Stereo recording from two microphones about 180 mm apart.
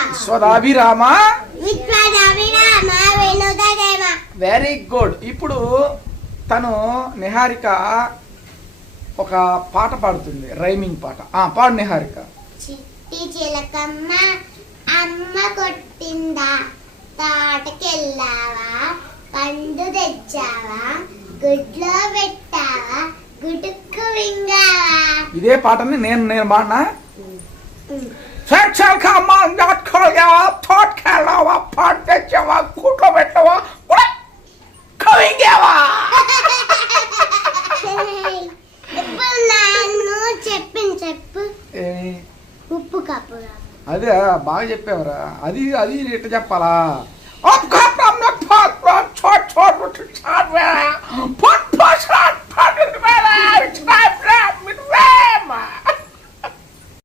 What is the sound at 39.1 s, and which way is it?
Child singing, centre (ahead or behind).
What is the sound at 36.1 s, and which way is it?
Laughter, 25° right (ahead or behind).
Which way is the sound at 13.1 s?
25° right (ahead or behind).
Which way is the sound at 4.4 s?
5° left (ahead or behind).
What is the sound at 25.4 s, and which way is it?
Speech, 10° left (ahead or behind).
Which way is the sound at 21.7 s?
25° right (ahead or behind).